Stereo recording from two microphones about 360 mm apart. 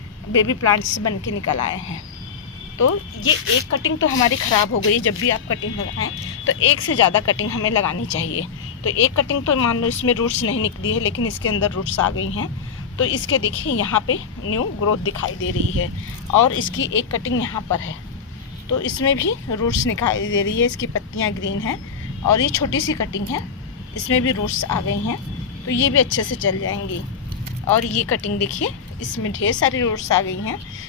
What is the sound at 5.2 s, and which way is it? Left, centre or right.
Speech, left.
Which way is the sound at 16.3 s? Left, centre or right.
Left.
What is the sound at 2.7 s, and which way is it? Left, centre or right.
Speech, left.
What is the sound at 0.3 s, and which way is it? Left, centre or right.
Speech, left.